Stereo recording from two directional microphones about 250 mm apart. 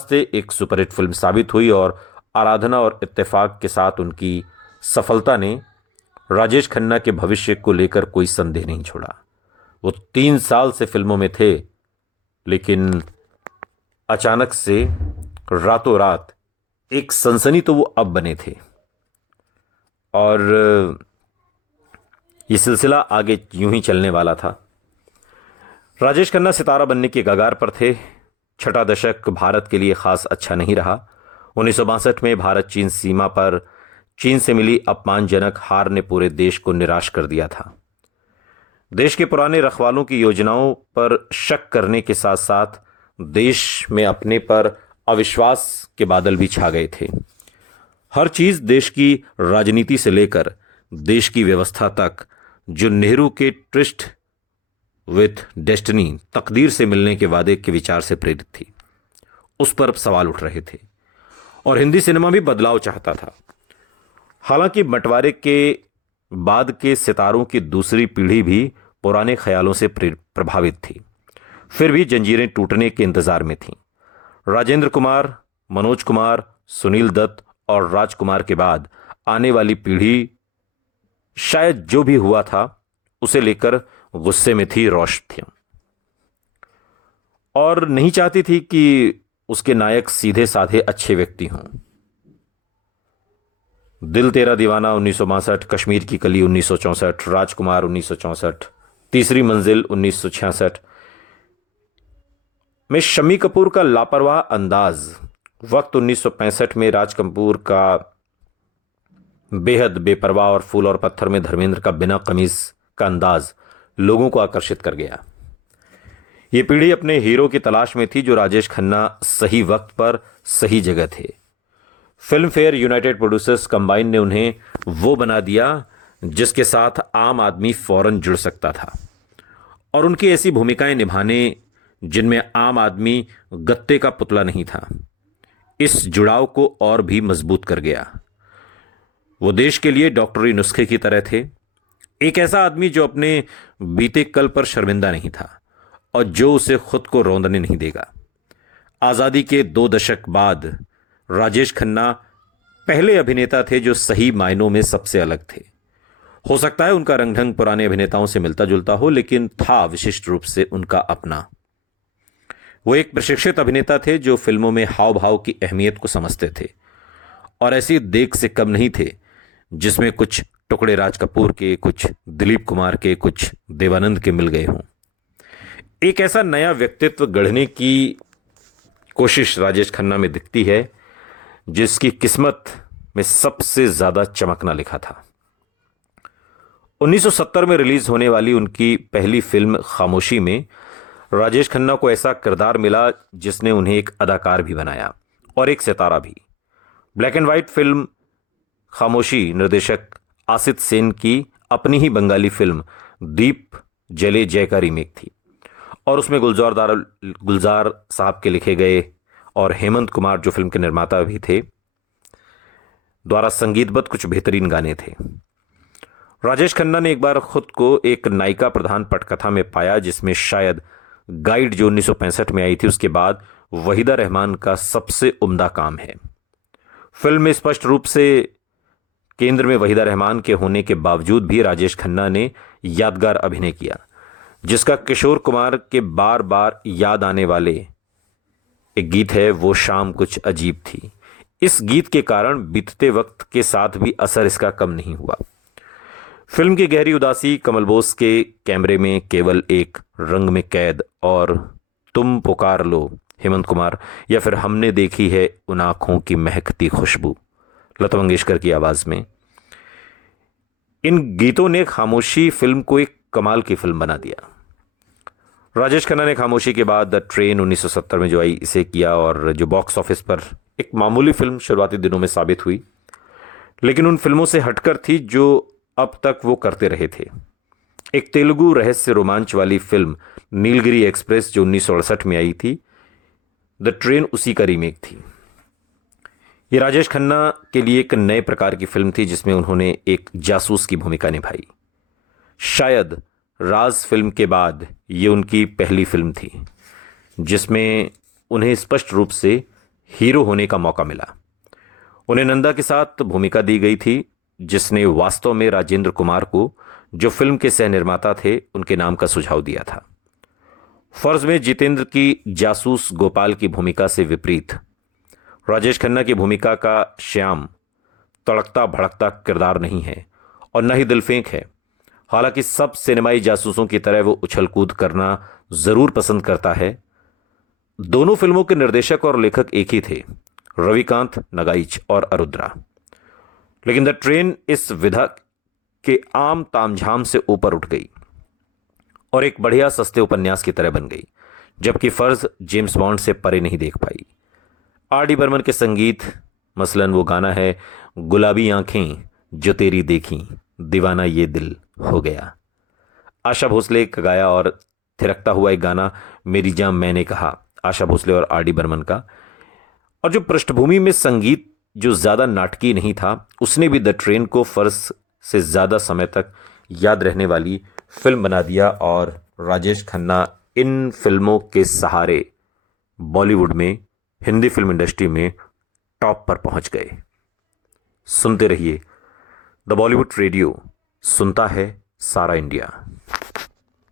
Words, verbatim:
से एक superhit film साबित हुई और आराधना और इत्तेफाक के साथ उनकी सफलता ने राजेश खन्ना के भविष्य को लेकर कोई संदेह नहीं छोड़ा। वो तीन साल से फिल्मों में थे, लेकिन अचानक से रातों रात एक सनसनी तो वो अब बने थे। और ये सिलसिला आगे यूं ही चलने वाला था। राजेश खन्ना सितारा बनने के कगार पर थे। छठा दशक भारत के लिए खास अच्छा नहीं रहा। उन्नीस सौ बासठ में भारत चीन सीमा पर चीन से मिली अपमानजनक हार ने पूरे देश को निराश कर दिया था। देश के पुराने रखवालों की योजनाओं पर शक करने के साथ साथ देश में अपने पर अविश्वास के बादल भी छा गए थे। हर चीज, देश की राजनीति से लेकर देश की व्यवस्था तक, जो नेहरू के ट्रिस्ट विथ डेस्टिनी, तकदीर से मिलने के वादे के विचार से प्रेरित थी, उस पर सवाल उठ रहे थे। और हिंदी सिनेमा भी बदलाव चाहता था। हालांकि बंटवारे के बाद के सितारों की दूसरी पीढ़ी भी पुराने ख्यालों से प्रभावित थी, फिर भी जंजीरें टूटने के इंतजार में थीं। राजेंद्र कुमार, मनोज कुमार, सुनील दत्त और राजकुमार के बाद आने वाली पीढ़ी शायद जो भी हुआ था उसे लेकर गुस्से में थी, रोष थी और नहीं चाहती थी कि उसके नायक सीधे साधे अच्छे व्यक्ति हों। दिल तेरा दीवाना उन्नीस सौ बासठ, कश्मीर की कली उन्नीस सौ चौंसठ, राजकुमार उन्नीस सौ चौंसठ, तीसरी मंजिल उन्नीस सौ छियासठ में शम्मी कपूर का लापरवाह अंदाज, वक्त उन्नीस सौ पैंसठ में राज कपूर का बेहद बेपरवाह और फूल और पत्थर में धर्मेंद्र का बिना कमीज का अंदाज लोगों को आकर्षित कर गया। ये पीढ़ी अपने हीरो की तलाश में थी, जो राजेश खन्ना सही वक्त पर सही जगह थे। Film fair United producers combine ने उन्हें वो बना दिया जिसके साथ आम आदमी फौरन जुड़ सकता था और उनकी ऐसी भूमिकाएं निभाने जिनमें आम आदमी गत्ते का पुतला नहीं था, इस जुड़ाव को और भी मजबूत कर गया। वो देश के लिए डॉक्टरी नुस्खे की तरह थे, एक ऐसा आदमी जो अपने बीते कल पर शर्मिंदा नहीं था और जो उसे खुद को रौंदने नहीं देगा। आज़ादी के दो दशक बाद राजेश खन्ना पहले अभिनेता थे जो सही मायनों में सबसे अलग थे। हो सकता है उनका रंग ढंग पुराने अभिनेताओं से मिलता जुलता हो, लेकिन था विशिष्ट रूप से उनका अपना। वो एक प्रशिक्षित अभिनेता थे जो फिल्मों में हाव भाव की अहमियत को समझते थे और ऐसी देख से कम नहीं थे जिसमें कुछ टुकड़े राज कपूर के, कुछ दिलीप कुमार के, कुछ देवानंद के मिल गए हों। एक ऐसा नया व्यक्तित्व गढ़ने की कोशिश राजेश खन्ना में दिखती है जिसकी किस्मत में सबसे ज्यादा चमकना लिखा था। उन्नीस सौ सत्तर में रिलीज होने वाली उनकी पहली फिल्म खामोशी में राजेश खन्ना को ऐसा किरदार मिला जिसने उन्हें एक अदाकार भी बनाया और एक सितारा भी। ब्लैक एंड व्हाइट फिल्म खामोशी निर्देशक आसित सेन की अपनी ही बंगाली फिल्म दीप जले जय का रीमेक थी और उसमें गुलजार दार गुलजार साहब के लिखे गए और हेमंत कुमार जो फिल्म के निर्माता भी थे द्वारा संगीतबद्ध कुछ बेहतरीन गाने थे। राजेश खन्ना ने एक बार खुद को एक नायिका प्रधान पटकथा में पाया जिसमें शायद गाइड जो उन्नीस सौ पैंसठ में आई थी उसके बाद वहीदा रहमान का सबसे उम्दा काम है। फिल्म में स्पष्ट रूप से केंद्र में वहीदा रहमान के होने के बावजूद भी राजेश खन्ना ने यादगार अभिनय किया जिसका किशोर कुमार के बार बार याद आने वाले एक गीत है वो शाम कुछ अजीब थी। इस गीत के कारण बीतते वक्त के साथ भी असर इसका कम नहीं हुआ। फिल्म की गहरी उदासी कमल बोस के कैमरे में केवल एक रंग में कैद और तुम पुकार लो हेमंत कुमार या फिर हमने देखी है उन आंखों की महकती खुशबू लता मंगेशकर की आवाज में, इन गीतों ने खामोशी फिल्म को एक कमाल की फिल्म बना दिया। राजेश खन्ना ने खामोशी के बाद द ट्रेन उन्नीस सौ सत्तर में जो आई इसे किया और जो बॉक्स ऑफिस पर एक मामूली फिल्म शुरुआती दिनों में साबित हुई लेकिन उन फिल्मों से हटकर थी जो अब तक वो करते रहे थे। एक तेलुगु रहस्य रोमांच वाली फिल्म नीलगिरी एक्सप्रेस जो उन्नीस सौ अड़सठ में आई थी, द ट्रेन उसी का रीमेक थी। ये राजेश खन्ना के लिए एक नए प्रकार की फिल्म थी जिसमें उन्होंने एक जासूस की भूमिका निभाई। शायद राज फिल्म के बाद ये उनकी पहली फिल्म थी जिसमें उन्हें स्पष्ट रूप से हीरो होने का मौका मिला। उन्हें नंदा के साथ भूमिका दी गई थी जिसने वास्तव में राजेंद्र कुमार को जो फिल्म के सह निर्माता थे उनके नाम का सुझाव दिया था। फर्ज में जितेंद्र की जासूस गोपाल की भूमिका से विपरीत राजेश खन्ना की भूमिका का श्याम तड़कता भड़कता किरदार नहीं है और न ही दिलफेंक है। हालांकि सब सिनेमाई जासूसों की तरह वो उछल कूद करना जरूर पसंद करता है। दोनों फिल्मों के निर्देशक और लेखक एक ही थे, रविकांत नगाइच और अरुद्रा। लेकिन द ट्रेन इस विधा के आम तामझाम से ऊपर उठ गई और एक बढ़िया सस्ते उपन्यास की तरह बन गई, जबकि फर्ज जेम्स बॉन्ड से परे नहीं देख पाई। आर डी बर्मन के संगीत, मसलन वो गाना है गुलाबी आंखें जो तेरी देखी दीवाना ये दिल हो गया, आशा भोसले का गाया और थिरकता हुआ एक गाना मेरी जान मैंने कहा, आशा भोसले और आर डी बर्मन का। और जो पृष्ठभूमि में संगीत जो ज्यादा नाटकीय नहीं था उसने भी द ट्रेन को फर्ज से ज्यादा समय तक याद रहने वाली फिल्म बना दिया और राजेश खन्ना इन फिल्मों के सहारे बॉलीवुड में, हिंदी फिल्म इंडस्ट्री में टॉप पर पहुंच गए। सुनते रहिए द बॉलीवुड रेडियो, सुनता है सारा इंडिया।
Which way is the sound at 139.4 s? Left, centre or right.
Left.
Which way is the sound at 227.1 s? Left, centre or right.
Left.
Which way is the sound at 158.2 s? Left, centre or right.
Left.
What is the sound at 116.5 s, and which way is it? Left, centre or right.
Speech, left.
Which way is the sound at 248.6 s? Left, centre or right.
Left.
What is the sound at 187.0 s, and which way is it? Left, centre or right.
Speech, left.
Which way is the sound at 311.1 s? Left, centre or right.
Left.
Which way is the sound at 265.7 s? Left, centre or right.
Left.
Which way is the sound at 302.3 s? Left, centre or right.
Left.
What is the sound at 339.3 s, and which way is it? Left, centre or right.
Speech, left.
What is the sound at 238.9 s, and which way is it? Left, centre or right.
Speech, left.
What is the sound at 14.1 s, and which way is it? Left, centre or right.
Speech, centre.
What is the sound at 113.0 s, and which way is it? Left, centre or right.
Speech, left.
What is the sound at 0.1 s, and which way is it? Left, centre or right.
Speech, left.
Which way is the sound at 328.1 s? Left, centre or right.
Left.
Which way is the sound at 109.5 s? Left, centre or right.
Left.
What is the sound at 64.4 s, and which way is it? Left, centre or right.
Speech, left.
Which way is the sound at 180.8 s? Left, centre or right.
Left.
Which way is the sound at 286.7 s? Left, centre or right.
Left.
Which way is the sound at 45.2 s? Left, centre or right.
Left.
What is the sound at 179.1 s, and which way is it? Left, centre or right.
Speech, left.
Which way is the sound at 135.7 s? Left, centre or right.
Left.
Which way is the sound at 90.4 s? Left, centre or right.
Left.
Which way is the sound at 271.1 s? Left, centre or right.
Left.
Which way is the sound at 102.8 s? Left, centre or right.
Left.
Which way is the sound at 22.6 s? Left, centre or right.
Left.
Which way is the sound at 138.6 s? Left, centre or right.
Left.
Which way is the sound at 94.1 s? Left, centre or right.
Left.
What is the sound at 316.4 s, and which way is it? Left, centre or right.
Speech, left.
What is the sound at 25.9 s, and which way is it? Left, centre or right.
Speech, left.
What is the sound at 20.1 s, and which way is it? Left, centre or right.
Speech, left.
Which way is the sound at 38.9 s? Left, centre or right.
Left.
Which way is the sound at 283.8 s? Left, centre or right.
Left.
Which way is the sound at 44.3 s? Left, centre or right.
Centre.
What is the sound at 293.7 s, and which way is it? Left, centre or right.
A man's voice, left.